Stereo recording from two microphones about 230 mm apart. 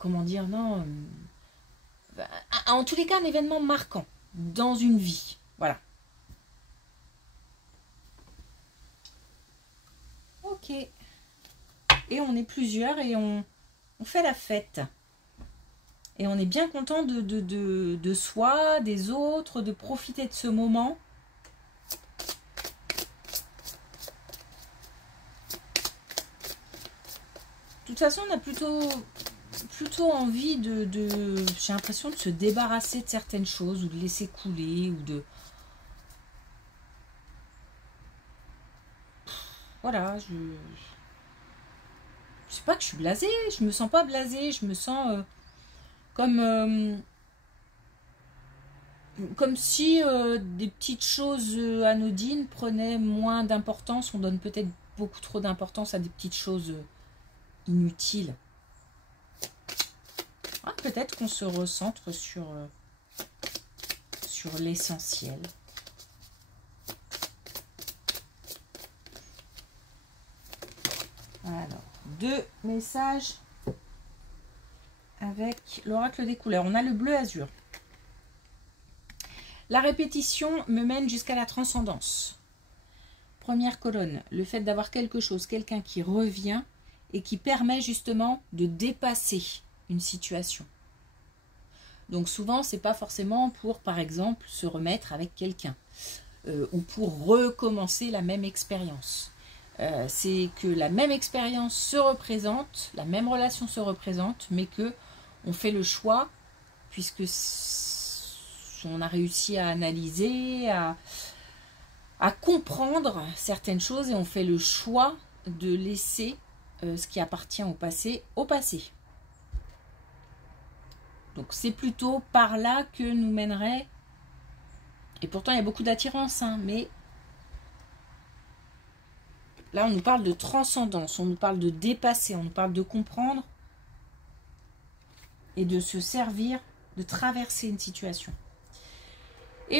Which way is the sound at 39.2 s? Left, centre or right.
Right.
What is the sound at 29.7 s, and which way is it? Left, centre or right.
Speech, right.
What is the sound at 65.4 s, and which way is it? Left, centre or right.
Typing, centre.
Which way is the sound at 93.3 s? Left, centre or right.
Right.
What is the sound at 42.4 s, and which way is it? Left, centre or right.
Speech, right.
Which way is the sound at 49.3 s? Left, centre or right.
Right.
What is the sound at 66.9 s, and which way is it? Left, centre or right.
Shuffling cards, centre.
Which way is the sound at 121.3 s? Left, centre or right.
Right.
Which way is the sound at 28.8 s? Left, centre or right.
Centre.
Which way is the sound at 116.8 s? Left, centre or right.
Right.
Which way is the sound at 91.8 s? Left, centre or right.
Right.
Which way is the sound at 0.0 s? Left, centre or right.
Right.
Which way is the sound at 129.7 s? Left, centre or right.
Right.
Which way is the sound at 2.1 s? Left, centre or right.
Right.